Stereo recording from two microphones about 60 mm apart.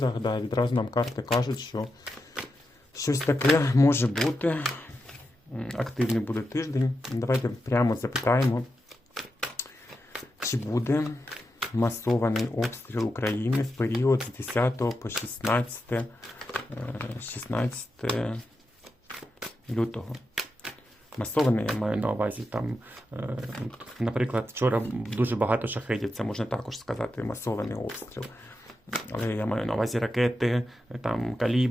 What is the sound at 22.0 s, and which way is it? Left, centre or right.
Speech, right.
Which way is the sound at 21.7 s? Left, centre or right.
Centre.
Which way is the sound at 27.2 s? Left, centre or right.
Left.